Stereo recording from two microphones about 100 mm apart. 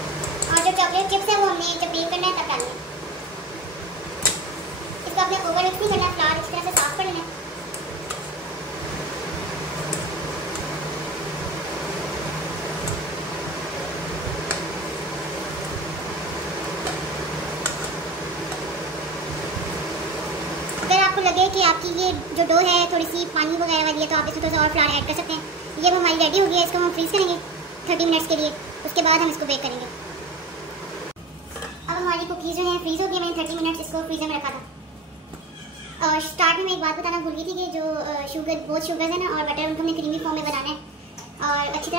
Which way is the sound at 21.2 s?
90° right.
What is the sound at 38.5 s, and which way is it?
A child's voice, 70° right (ahead or behind).